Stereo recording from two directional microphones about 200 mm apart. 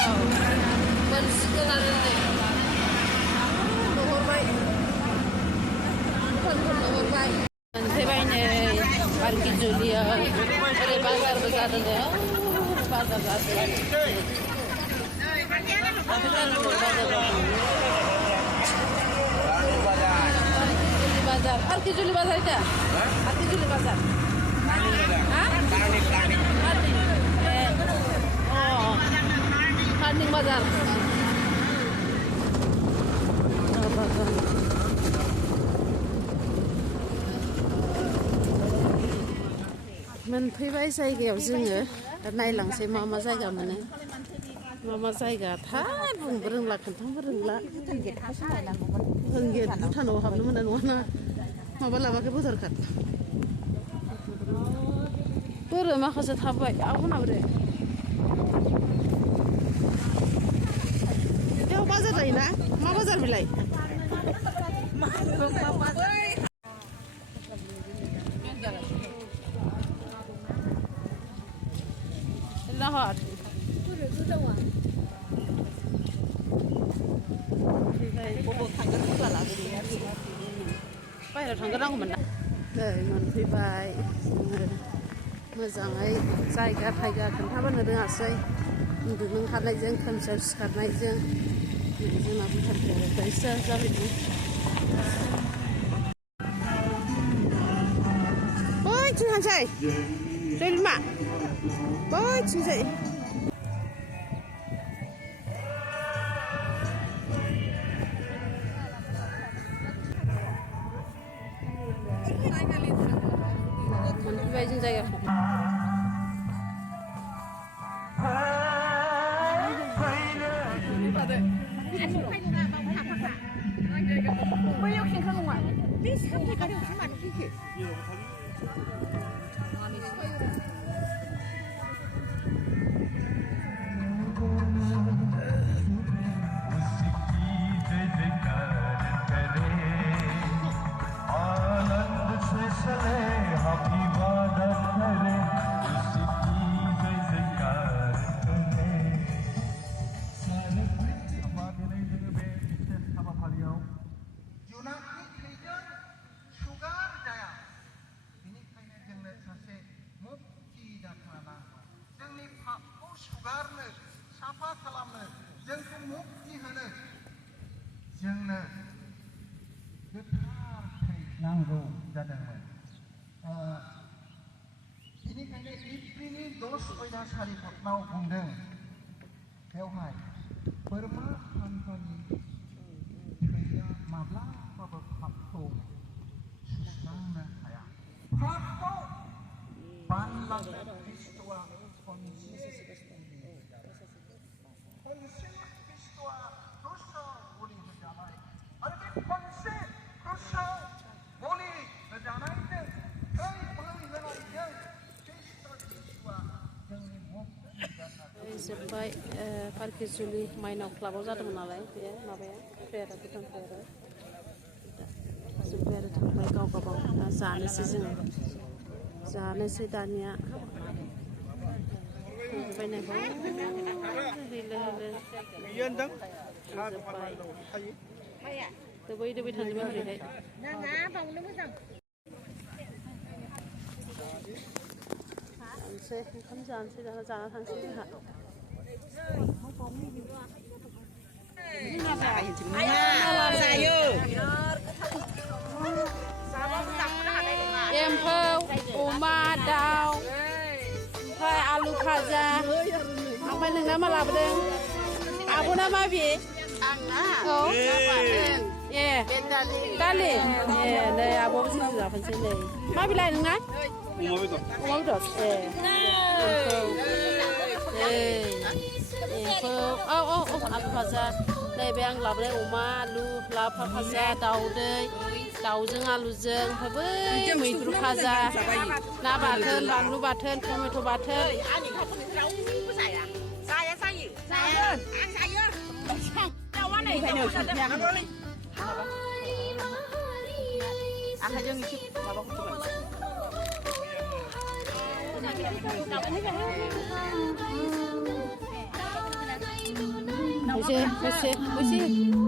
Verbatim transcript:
Pansikan na rin eh. Nuhur bay. Nuhur bay. Nanti bay ne parki Julia. Ore bazar bazar de. Bazar bazar. Bazar. Parki Julia bazar ita. Parki Julia bazar. Hah? Parani parani. Eh. Oh. Parni bazar. मोनफैबाय जायगायाव जोङो नायलांसै मा मा जायगा मोनो मा मा जायगा थाय बुंबो रोंला खोन्थाबो रोंला गेट भुटानाव हाबनो मोना नङाना माबा लाबाखै भटार कार्ड बोरो माखासे थाबाय आबनाब्रे बेयाव बाजार जायोना मा बाजार बिलाय Lahar. Bayar थांगोरनांगौ मोन ना नै मोनफैबाय मोजाङै जायगा थायगा खोन्थाबानो रोङासै उन्दुनो ओंखारनायजों खोमसियाव सिखारनायजों जोंना भुटानखौ जाहैदों ओइ थिंहानसै दैमा Boy, cincay. Mana cincay ya? बेनिखायनो जोंनो सासे मुक्ति दाता नांगौ जोंनि पापखौ सुगारनो साफा खालामनो जोंखौ मुक्ति होनो जोंनो गोथार थै नांगौ जादोंमोन बेनिखायनो इब्रिनि दस अयना सारि फटनाव बुंदों बेवहाय बोरमा फान्थनि थैया माब्लाबाबो पापखौ सुस्रांनो हाया पापखौ बानलांनो ख्रिस्ट'आ खनसे खनसे ख्रिस्ट'आ क्रुसाव बलि होजाबाय आरो बे खनसे क्रुसाव बलि होजानायजों थै बोलि होनायजों ख्रिस्ट' जिसुआ जोंनि मुक्ति दाता जोब्बाय पार्किजुलि माइनाव क्लाबाव जादोंमोन नालाय बे माबाया प्रेयारा गोदान प्रेयारा जोब्बाय आरो थांबाय गाव गाबाव दा जानोसै जोङो जानोसै दानिया बायनायखौ हैले हैले जोब्बाय दोबै दोबै थांजोबबाय ओरैहाय ना ना बावनो मोजां जानोसै ओंखाम जानोसै दाना जाना थांसै जोंहा एम्फौ अमा दाउ ओमफ्राय आलु भाजा ओमफ्राय नोंना मा लाबोदों आब'ना मा बे आंना औ ए दालि ए नै आब' जों जाफैनोसै नै मा बिलाइ नोंना अमा बेदर अमा बेदर ए एम्फौ औ औ औ आलु भाजा नैबे आं लाबोनाय अमा आलु लाफा भाजा दाउदै दाउजों आलुजों ओमफ्राय बै मैद्रु भाजा ना बाथोन बानलु बाथोन टमेट' बाथोन आखाइजों एसे माबाखौ Oye, oye, oye.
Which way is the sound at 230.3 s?
55° right (ahead or behind).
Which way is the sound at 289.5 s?
Centre (ahead or behind).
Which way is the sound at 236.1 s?
15° right (ahead or behind).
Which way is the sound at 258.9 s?
Centre (ahead or behind).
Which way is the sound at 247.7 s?
Centre (ahead or behind).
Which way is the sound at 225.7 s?
Centre (ahead or behind).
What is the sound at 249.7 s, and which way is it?
Music, centre (ahead or behind).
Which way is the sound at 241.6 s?
50° right (ahead or behind).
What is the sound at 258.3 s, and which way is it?
Music, 20° right (ahead or behind).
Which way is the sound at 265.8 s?
40° left (ahead or behind).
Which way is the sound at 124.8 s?
5° right (ahead or behind).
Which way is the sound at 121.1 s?
40° left (ahead or behind).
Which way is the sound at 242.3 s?
60° right (ahead or behind).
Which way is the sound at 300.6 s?
10° left (ahead or behind).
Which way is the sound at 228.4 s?
30° right (ahead or behind).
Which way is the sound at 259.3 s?
20° right (ahead or behind).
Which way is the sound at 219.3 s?
15° right (ahead or behind).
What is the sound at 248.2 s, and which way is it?
Speech, centre (ahead or behind).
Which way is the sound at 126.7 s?
55° left (ahead or behind).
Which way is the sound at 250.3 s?
25° right (ahead or behind).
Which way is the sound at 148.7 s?
35° left (ahead or behind).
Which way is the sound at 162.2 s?
5° left (ahead or behind).